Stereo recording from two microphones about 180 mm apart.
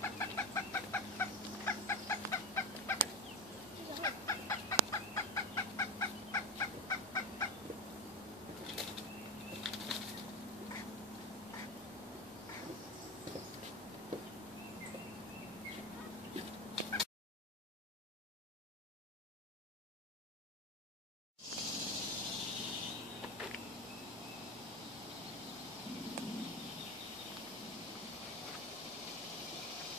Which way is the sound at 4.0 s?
15° left (ahead or behind).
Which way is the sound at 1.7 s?
15° left (ahead or behind).